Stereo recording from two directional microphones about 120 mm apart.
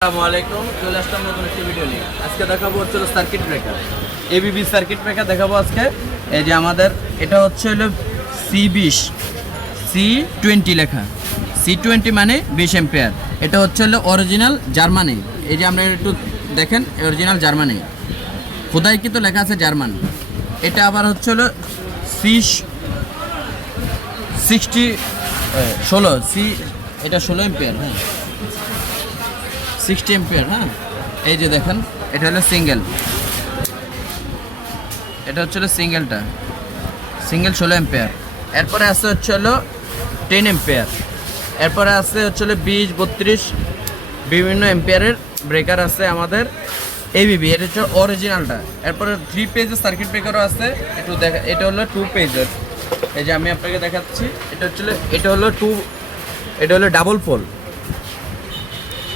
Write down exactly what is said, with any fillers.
আসসালামু আলাইকুম, চলে আসলাম নতুন একটি ভিডিও নিয়ে। আজকে দেখাবো হচ্ছে circuit breaker, ABB circuit breaker দেখাবো আজকে। এই যে আমাদের এটা হচ্ছে হলো সি বিশ সি টোয়েন্টি লেখা, সি টোয়েন্টি মানে বিশ এম্পিয়ার। এটা হচ্ছে হলো অরিজিনাল জার্মানি। এই যে আমরা একটু দেখেন, অরিজিনাল জার্মানি, খোদাই কি তো লেখা আছে জার্মান। এটা আবার হচ্ছে হলো সি সিক্সটি ষোলো সি, এটা ষোলো এম্পিয়ার, হ্যাঁ সিক্সটি এম্পিয়ার। হ্যাঁ এই যে দেখেন, এটা হলো সিঙ্গেল, এটা হচ্ছে হলো সিঙ্গেলটা, সিঙ্গেল ষোলো এম্পিয়ার। এরপরে আছে হচ্ছে হলো টেন এম্পিয়ার। এরপরে আছে হচ্ছে হলো বিশ বত্রিশ বিভিন্ন এম্পিয়ারের ব্রেকার আছে আমাদের এবিবি, এটা হচ্ছে অরিজিনালটা। এরপরে থ্রি পেজের সার্কিট ব্রেকারও আছে, একটু দেখা। এটা হলো টু পেজের, এই যে আমি আপনাকে দেখাচ্ছি। এটা হচ্ছে এটা হলো টু, এটা হলো ডাবল পোল,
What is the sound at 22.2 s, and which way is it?
Speech, 5° left (ahead or behind).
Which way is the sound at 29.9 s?
90° left.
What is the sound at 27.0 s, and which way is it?
Speech, 55° left (ahead or behind).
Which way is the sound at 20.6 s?
40° left (ahead or behind).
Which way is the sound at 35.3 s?
Centre (ahead or behind).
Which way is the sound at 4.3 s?
5° left (ahead or behind).